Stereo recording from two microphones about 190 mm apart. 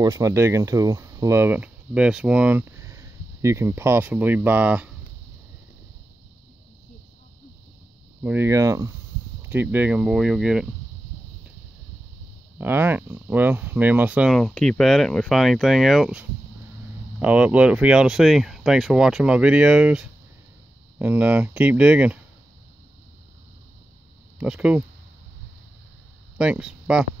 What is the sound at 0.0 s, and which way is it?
Speech, 15° right (ahead or behind).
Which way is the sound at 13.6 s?
10° right (ahead or behind).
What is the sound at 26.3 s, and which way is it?
Speech, 5° right (ahead or behind).